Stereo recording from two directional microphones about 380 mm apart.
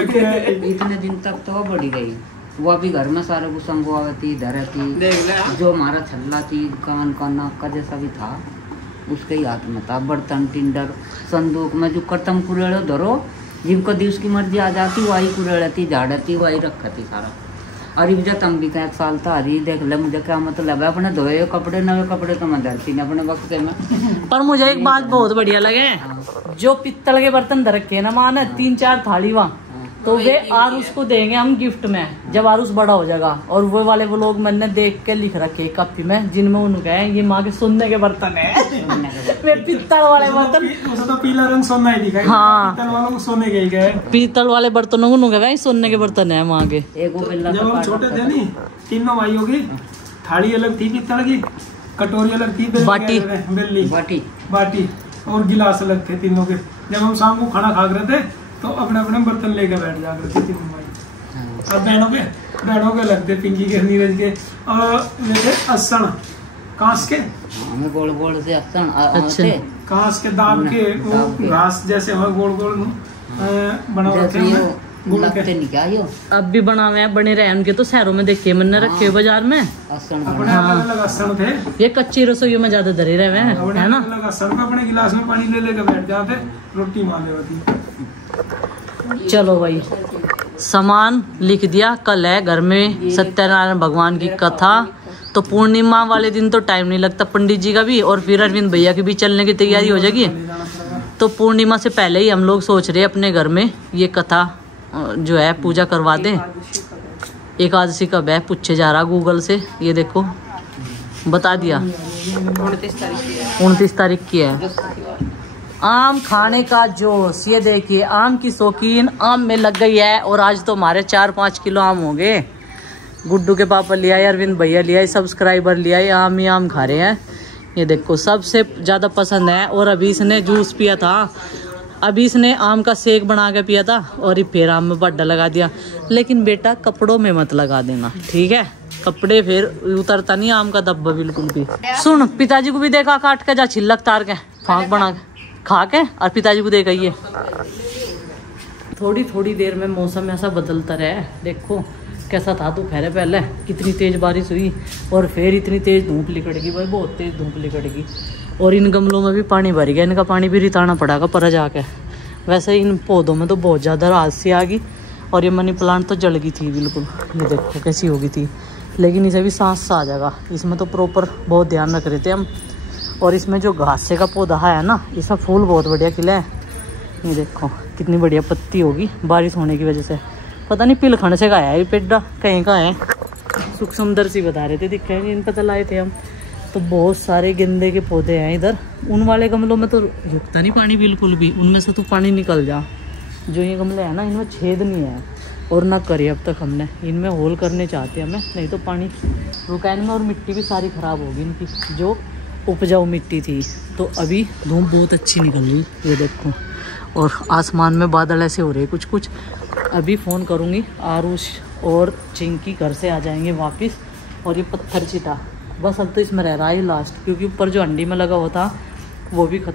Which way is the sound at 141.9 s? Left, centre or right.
Centre.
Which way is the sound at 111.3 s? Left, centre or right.
Centre.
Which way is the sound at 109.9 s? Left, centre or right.
Centre.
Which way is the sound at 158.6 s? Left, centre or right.
Right.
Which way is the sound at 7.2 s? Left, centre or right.
Centre.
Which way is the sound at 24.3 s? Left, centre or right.
Centre.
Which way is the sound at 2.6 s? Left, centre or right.
Centre.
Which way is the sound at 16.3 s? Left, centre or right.
Right.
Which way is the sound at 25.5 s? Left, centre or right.
Right.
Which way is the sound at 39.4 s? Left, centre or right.
Centre.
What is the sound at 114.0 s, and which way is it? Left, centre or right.
Speech, centre.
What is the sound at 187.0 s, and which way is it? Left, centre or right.
A woman's voice, centre.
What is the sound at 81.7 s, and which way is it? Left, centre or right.
Speech, centre.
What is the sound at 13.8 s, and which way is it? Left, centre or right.
A man's voice, centre.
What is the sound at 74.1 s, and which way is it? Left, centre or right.
Speech, right.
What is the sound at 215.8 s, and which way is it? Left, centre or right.
Speech, centre.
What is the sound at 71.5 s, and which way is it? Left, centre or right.
Speech, centre.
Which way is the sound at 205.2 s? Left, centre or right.
Left.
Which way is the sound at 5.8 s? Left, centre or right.
Right.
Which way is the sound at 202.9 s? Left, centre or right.
Centre.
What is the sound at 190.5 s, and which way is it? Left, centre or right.
Speech, left.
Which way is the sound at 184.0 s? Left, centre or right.
Centre.